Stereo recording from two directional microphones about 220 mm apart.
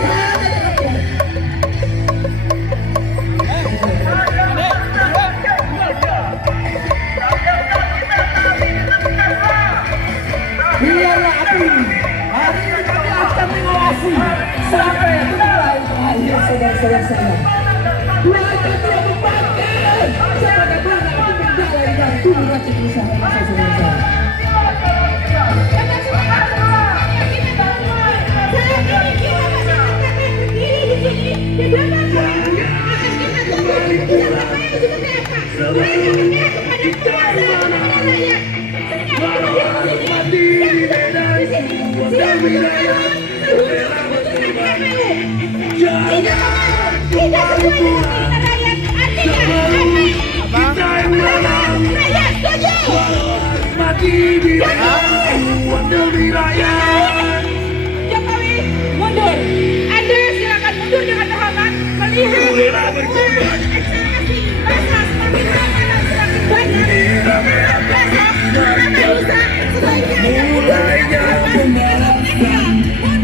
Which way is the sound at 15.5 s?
20° left (ahead or behind).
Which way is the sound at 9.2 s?
55° right (ahead or behind).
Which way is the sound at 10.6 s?
45° right (ahead or behind).